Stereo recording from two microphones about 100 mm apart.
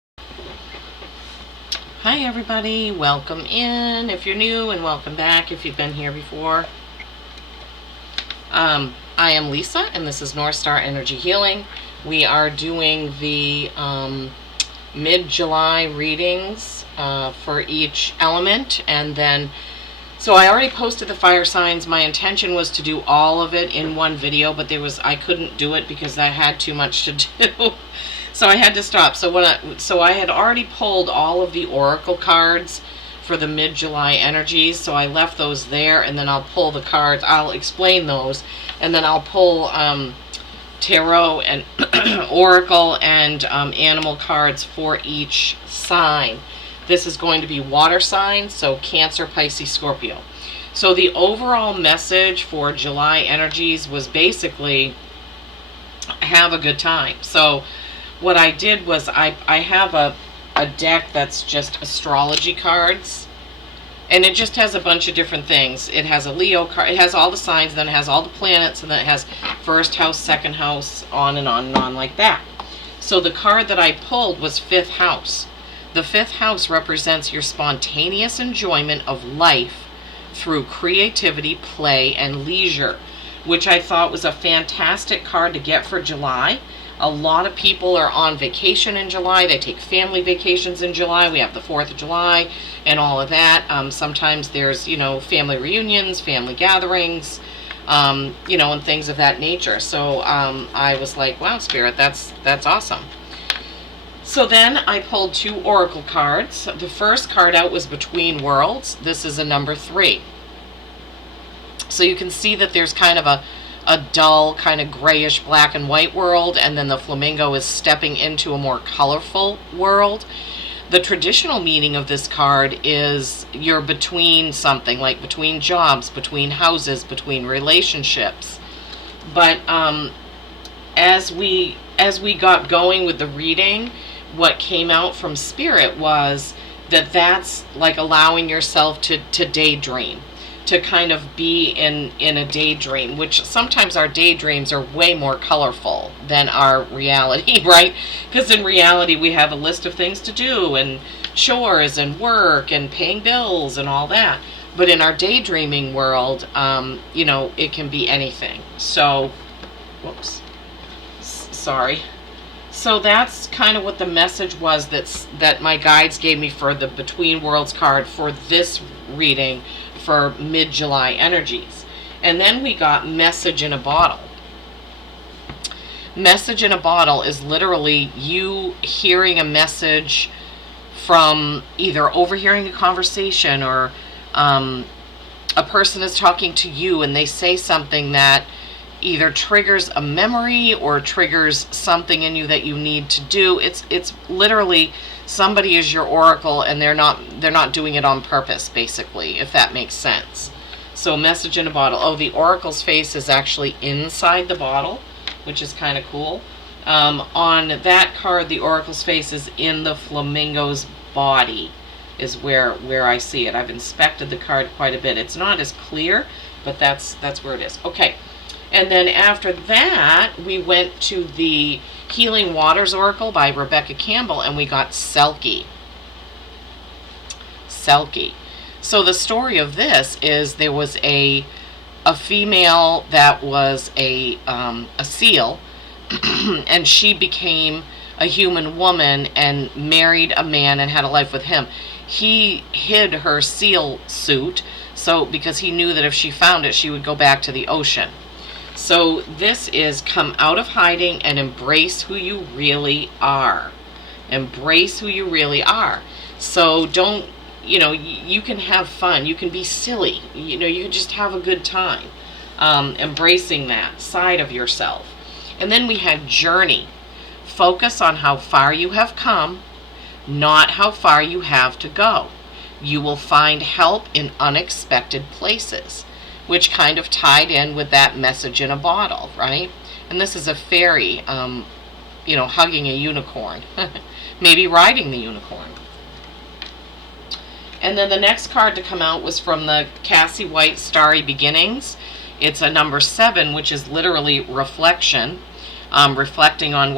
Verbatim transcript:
Hi everybody, welcome in if you're new, and welcome back if you've been here before. Um, I am Lisa, and this is North Star Energy Healing. We are doing the um, mid-July readings uh, for each element, and then, so I already posted the fire signs. My intention was to do all of it in one video, but there was, I couldn't do it because I had too much to do. So I had to stop. So when I, so I had already pulled all of the oracle cards for the mid-July energies, so I left those there, and then I'll pull the cards. I'll explain those, and then I'll pull um, tarot and oracle and um, animal cards for each sign. This is going to be water signs, so Cancer, Pisces, Scorpio. So the overall message for July energies was basically have a good time. So what I did was I, I have a, a deck that's just astrology cards, and it just has a bunch of different things. It has a Leo card, it has all the signs, then it has all the planets, and then it has first house, second house, on and on and on like that. So the card that I pulled was fifth house. The fifth house represents your spontaneous enjoyment of life through creativity, play, and leisure, which I thought was a fantastic card to get for July. A lot of people are on vacation in July. They take family vacations in July. We have the fourth of July and all of that. Um, sometimes there's, you know, family reunions, family gatherings, um, you know, and things of that nature. So um, I was like, wow, Spirit, that's, that's awesome. So then I pulled two oracle cards. The first card out was Between Worlds. This is a number three. So you can see that there's kind of a a dull kind of grayish black and white world, and then the flamingo is stepping into a more colorful world. The traditional meaning of this card is you're between something, like between jobs, between houses, between relationships. But um, as we as we got going with the reading, what came out from Spirit was that that's like allowing yourself to, to daydream, to kind of be in, in a daydream, which sometimes our daydreams are way more colorful than our reality, right? Because in reality, we have a list of things to do, and chores, and work, and paying bills, and all that. But in our daydreaming world, um, you know, it can be anything. So, whoops, S- sorry. So that's kind of what the message was that's, that my guides gave me for the Between Worlds card for this reading for mid-July energies. And then we got Message in a Bottle. Message in a Bottle is literally you hearing a message from either overhearing a conversation, or um, a person is talking to you and they say something that either triggers a memory or triggers something in you that you need to do. It's it's literally somebody is your oracle, and they're not they're not doing it on purpose, basically, if that makes sense. So Message in a Bottle. Oh, the oracle's face is actually inside the bottle, which is kind of cool. Um, on that card, the oracle's face is in the flamingo's body, is where where I see it. I've inspected the card quite a bit. It's not as clear, but that's that's where it is. Okay. And then after that, we went to the Healing Waters Oracle by Rebecca Campbell, and we got Selkie. Selkie. So the story of this is there was a a female that was a um, a seal, and she became a human woman and married a man and had a life with him. He hid her seal suit, so because he knew that if she found it, she would go back to the ocean. So this is come out of hiding and embrace who you really are. Embrace who you really are. So don't, you know, you can have fun. You can be silly. You know, you can just have a good time. Um, embracing that side of yourself. And then we had Journey. Focus on how far you have come, not how far you have to go. You will find help in unexpected places, which kind of tied in with that Message in a Bottle, right? And this is a fairy, um, you know, hugging a unicorn. Maybe riding the unicorn. And then the next card to come out was from the Cassie White Starry Beginnings. It's a number seven, which is literally reflection, um, reflecting on what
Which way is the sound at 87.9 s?
50° left (ahead or behind).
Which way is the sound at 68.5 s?
50° left (ahead or behind).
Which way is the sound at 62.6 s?
50° left (ahead or behind).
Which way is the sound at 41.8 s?
45° left (ahead or behind).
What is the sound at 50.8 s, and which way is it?
A woman's voice, 50° left (ahead or behind).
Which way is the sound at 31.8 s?
50° left (ahead or behind).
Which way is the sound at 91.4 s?
50° left (ahead or behind).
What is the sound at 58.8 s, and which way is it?
A woman's voice, 55° left (ahead or behind).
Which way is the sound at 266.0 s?
40° left (ahead or behind).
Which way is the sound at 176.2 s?
45° left (ahead or behind).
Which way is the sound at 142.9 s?
45° left (ahead or behind).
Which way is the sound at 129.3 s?
50° left (ahead or behind).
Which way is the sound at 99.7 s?
60° left (ahead or behind).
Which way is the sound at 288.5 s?
40° left (ahead or behind).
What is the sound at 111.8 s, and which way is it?
Speech, 45° left (ahead or behind).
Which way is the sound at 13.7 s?
50° left (ahead or behind).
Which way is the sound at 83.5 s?
45° left (ahead or behind).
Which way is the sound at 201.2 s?
55° left (ahead or behind).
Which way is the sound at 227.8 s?
40° left (ahead or behind).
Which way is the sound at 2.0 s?
45° left (ahead or behind).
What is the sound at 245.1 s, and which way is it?
Speech, 35° left (ahead or behind).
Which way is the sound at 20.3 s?
50° left (ahead or behind).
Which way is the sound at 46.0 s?
45° left (ahead or behind).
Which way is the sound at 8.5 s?
45° left (ahead or behind).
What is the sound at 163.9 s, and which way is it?
Speech, 40° left (ahead or behind).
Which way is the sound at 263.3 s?
55° left (ahead or behind).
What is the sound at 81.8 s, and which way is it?
Speech, 45° left (ahead or behind).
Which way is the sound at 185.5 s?
45° left (ahead or behind).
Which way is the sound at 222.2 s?
50° left (ahead or behind).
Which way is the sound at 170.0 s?
45° left (ahead or behind).